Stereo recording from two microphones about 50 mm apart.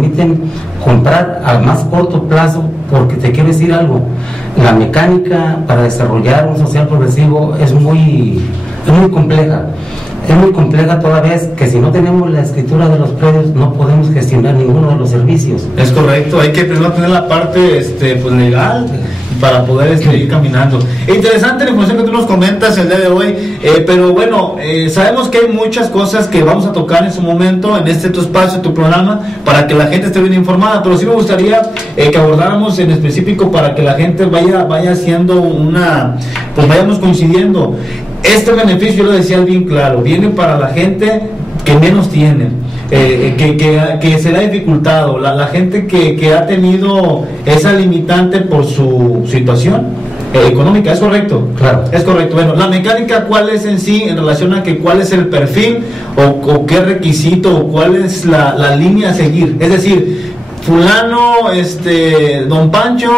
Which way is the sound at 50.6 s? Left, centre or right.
Centre.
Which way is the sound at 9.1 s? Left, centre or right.
Centre.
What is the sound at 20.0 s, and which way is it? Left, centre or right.
A man's voice, centre.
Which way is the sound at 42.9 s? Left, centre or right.
Centre.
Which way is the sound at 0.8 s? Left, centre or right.
Centre.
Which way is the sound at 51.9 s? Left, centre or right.
Centre.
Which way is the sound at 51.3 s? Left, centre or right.
Centre.